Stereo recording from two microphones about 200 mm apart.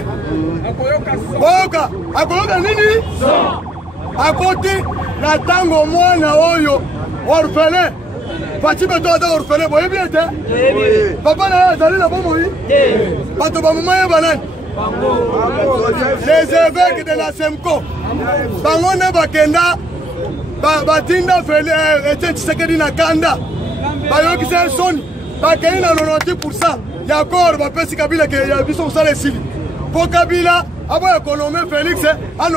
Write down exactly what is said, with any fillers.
Boka, akoloka nini? Akoti na tango mwana oyo orphelin. Pati beto ada orphelin, boye bien te? Papa na azali na bomo yi? Bato ba mama ye banani? Les évêques de la Semco. Bango ne bakenda batinda fele Etienne Tshisekedi na kanda. Bayoki se soni. Bakeni na quatre-vingt-dix pour cent. Yakor bapesi Kabila ke ya biso sala esili. Po Kabila abo ya Colombe Félix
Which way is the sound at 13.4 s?
10° right (ahead or behind).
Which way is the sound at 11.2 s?
5° right (ahead or behind).